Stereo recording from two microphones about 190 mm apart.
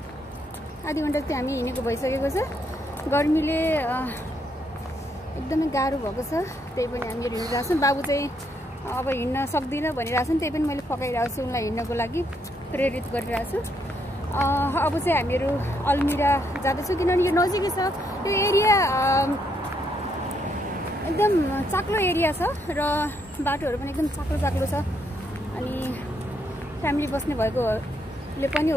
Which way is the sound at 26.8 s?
10° left (ahead or behind).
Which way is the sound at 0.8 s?
15° left (ahead or behind).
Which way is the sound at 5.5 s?
15° left (ahead or behind).